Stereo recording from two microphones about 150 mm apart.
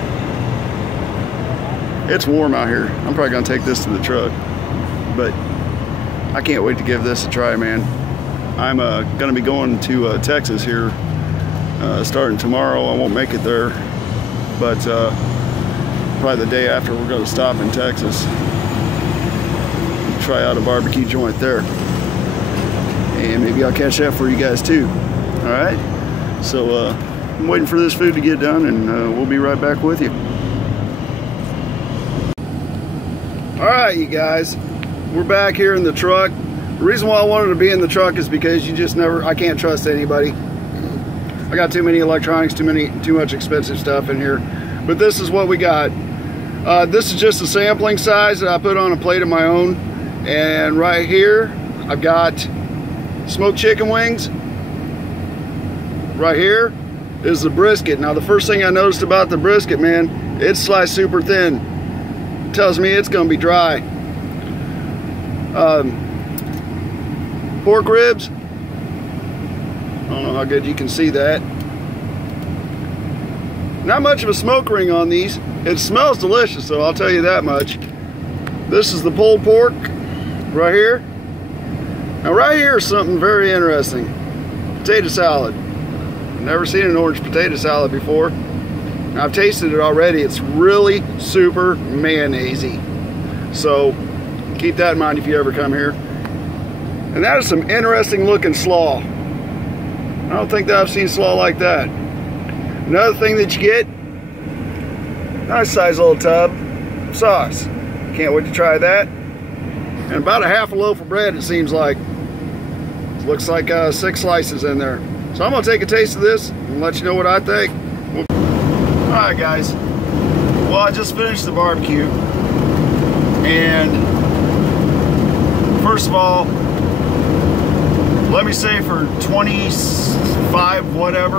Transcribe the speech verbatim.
It's warm out here. I'm probably gonna take this to the truck, but I can't wait to give this a try, man. I'm uh, gonna be going to uh, Texas here uh, starting tomorrow. I won't make it there, but uh, probably the day after we're gonna stop in Texas, try out a barbecue joint there, and maybe I'll catch that for you guys too. All right, so uh, I'm waiting for this food to get done, and uh, we'll be right back with you. All right, you guys, we're back here in the truck. The reason why I wanted to be in the truck is because you just never, I can't trust anybody. I got too many electronics, too many, too much expensive stuff in here. But this is what we got. Uh, this is just a sampling size that I put on a plate of my own. And right here, I've got smoked chicken wings. Right here is the brisket. Now, the first thing I noticed about the brisket, man, it's sliced super thin. It tells me it's gonna be dry. Um, pork ribs, I don't know how good you can see that. Not much of a smoke ring on these. It smells delicious, though, I'll tell you that much. This is the pulled pork right here. Now right here is something very interesting. Potato salad. I've never seen an orange potato salad before. Now, I've tasted it already. It's really super mayonnaise-y. So keep that in mind if you ever come here. And that is some interesting looking slaw. I don't think that I've seen slaw like that. Another thing that you get, nice size little tub of sauce. Can't wait to try that. And about a half a loaf of bread, it seems like. It looks like uh, six slices in there. So I'm gonna take a taste of this and let you know what I think. All right, guys. Well, I just finished the barbecue. And first of all, let me say for twenty-five whatever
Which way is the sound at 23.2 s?
10° left (ahead or behind).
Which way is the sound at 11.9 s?
15° left (ahead or behind).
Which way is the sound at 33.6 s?
15° left (ahead or behind).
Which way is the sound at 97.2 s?
10° right (ahead or behind).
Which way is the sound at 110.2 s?
5° right (ahead or behind).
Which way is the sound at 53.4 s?
Centre (ahead or behind).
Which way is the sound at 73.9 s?
5° left (ahead or behind).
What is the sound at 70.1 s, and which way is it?
Speech, 5° left (ahead or behind).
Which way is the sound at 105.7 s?
10° left (ahead or behind).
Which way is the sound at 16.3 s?
15° left (ahead or behind).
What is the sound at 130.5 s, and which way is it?
Speech, 10° left (ahead or behind).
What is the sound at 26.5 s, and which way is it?
Speech, 25° left (ahead or behind).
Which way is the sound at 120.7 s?
10° left (ahead or behind).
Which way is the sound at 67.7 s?
5° left (ahead or behind).